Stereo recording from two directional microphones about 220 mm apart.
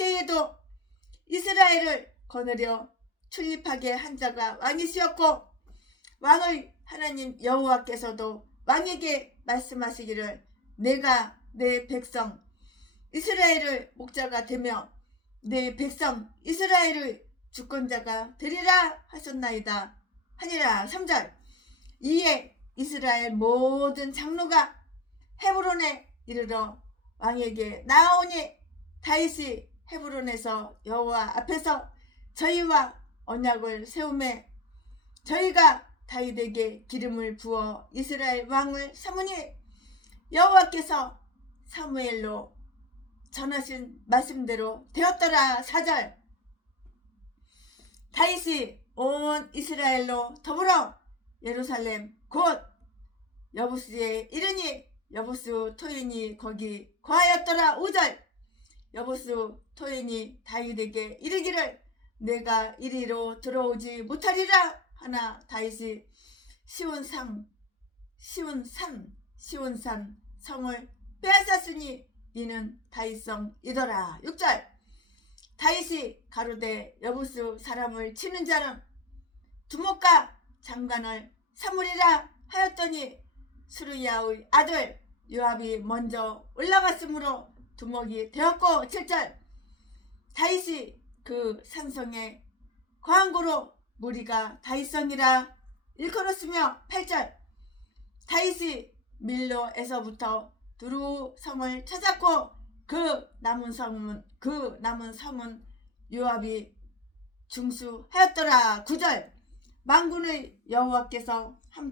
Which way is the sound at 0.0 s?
15° left (ahead or behind).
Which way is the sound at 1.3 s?
15° left (ahead or behind).